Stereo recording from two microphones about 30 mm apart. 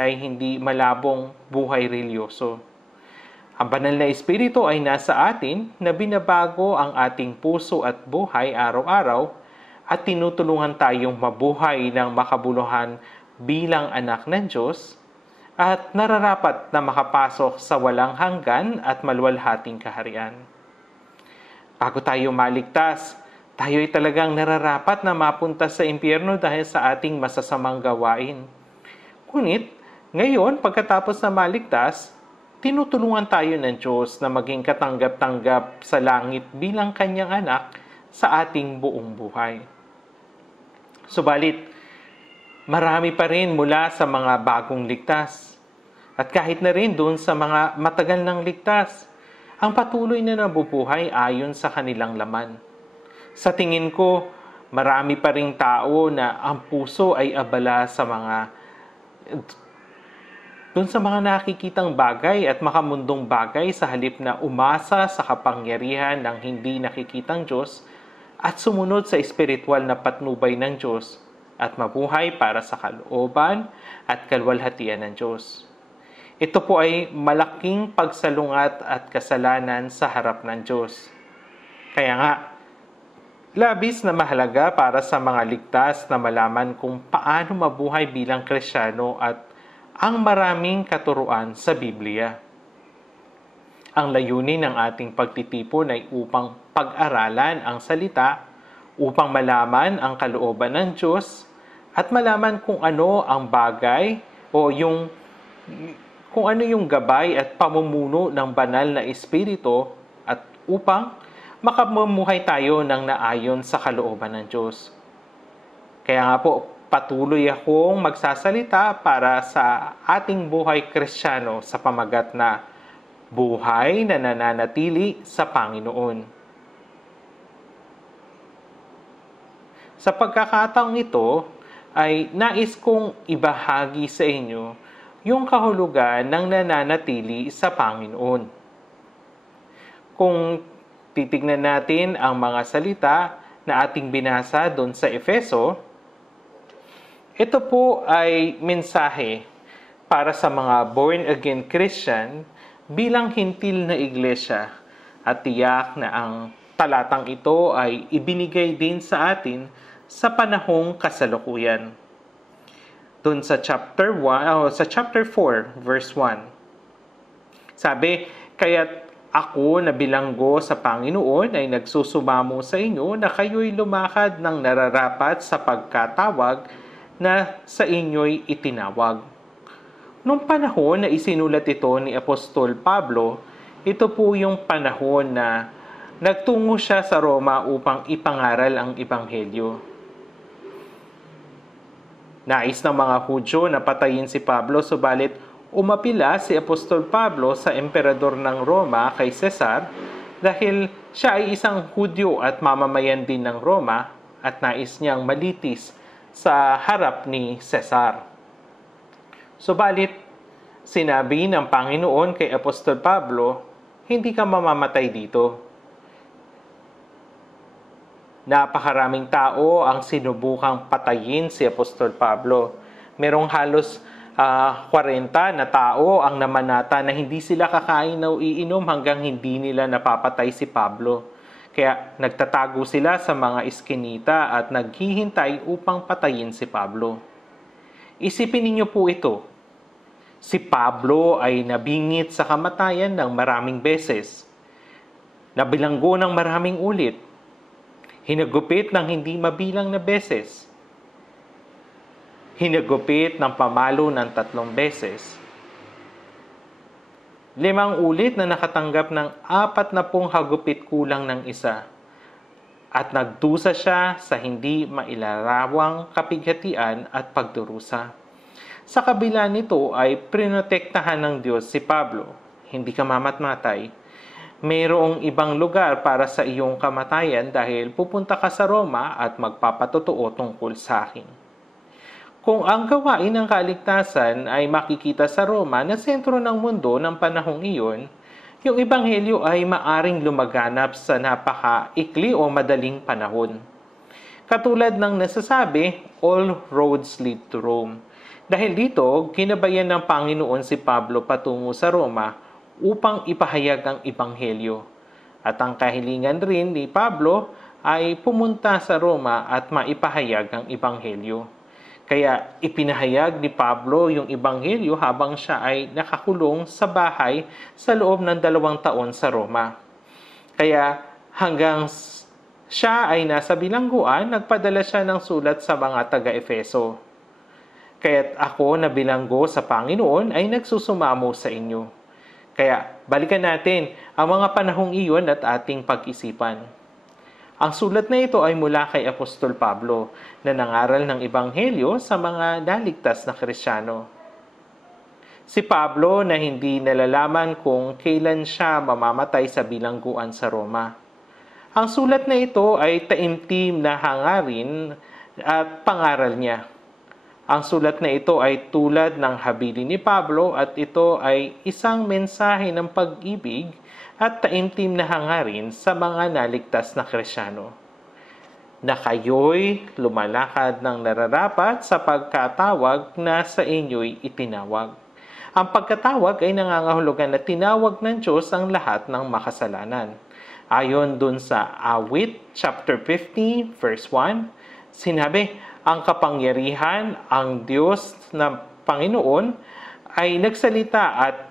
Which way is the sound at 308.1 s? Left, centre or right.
Centre.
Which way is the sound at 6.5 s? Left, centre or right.
Centre.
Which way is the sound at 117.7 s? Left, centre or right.
Centre.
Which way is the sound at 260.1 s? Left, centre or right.
Centre.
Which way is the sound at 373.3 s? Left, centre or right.
Left.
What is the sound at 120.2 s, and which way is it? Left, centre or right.
Speech, centre.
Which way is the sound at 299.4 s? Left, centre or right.
Centre.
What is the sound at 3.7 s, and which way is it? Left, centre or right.
Speech, left.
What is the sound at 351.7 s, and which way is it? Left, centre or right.
Speech, left.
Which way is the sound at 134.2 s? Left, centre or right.
Centre.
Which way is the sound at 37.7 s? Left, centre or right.
Left.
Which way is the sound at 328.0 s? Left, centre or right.
Left.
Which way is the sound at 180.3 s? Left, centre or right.
Centre.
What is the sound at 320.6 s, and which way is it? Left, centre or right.
Speech, left.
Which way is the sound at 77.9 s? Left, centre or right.
Left.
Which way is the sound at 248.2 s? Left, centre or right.
Left.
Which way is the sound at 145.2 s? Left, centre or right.
Left.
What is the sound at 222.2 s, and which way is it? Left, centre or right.
A man's voice, centre.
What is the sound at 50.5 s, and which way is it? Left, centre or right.
Speech, centre.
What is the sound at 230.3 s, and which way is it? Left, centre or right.
Speech, centre.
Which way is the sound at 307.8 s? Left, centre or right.
Left.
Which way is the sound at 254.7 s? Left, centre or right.
Left.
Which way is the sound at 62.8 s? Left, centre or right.
Centre.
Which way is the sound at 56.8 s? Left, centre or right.
Left.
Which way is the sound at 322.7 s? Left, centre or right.
Left.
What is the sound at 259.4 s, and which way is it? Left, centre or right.
A man's voice, left.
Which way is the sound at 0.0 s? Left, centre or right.
Left.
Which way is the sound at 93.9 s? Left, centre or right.
Left.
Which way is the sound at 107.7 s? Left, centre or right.
Centre.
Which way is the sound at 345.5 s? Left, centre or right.
Left.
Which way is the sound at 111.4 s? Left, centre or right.
Left.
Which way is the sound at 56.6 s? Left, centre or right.
Centre.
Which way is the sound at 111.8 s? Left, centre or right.
Centre.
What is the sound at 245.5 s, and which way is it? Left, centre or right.
Speech, centre.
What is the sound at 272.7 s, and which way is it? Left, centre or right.
A man's voice, left.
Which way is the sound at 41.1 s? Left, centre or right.
Left.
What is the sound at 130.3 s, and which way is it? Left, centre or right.
A woman's voice, left.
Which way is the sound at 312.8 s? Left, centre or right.
Left.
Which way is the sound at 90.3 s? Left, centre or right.
Left.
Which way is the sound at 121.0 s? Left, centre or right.
Left.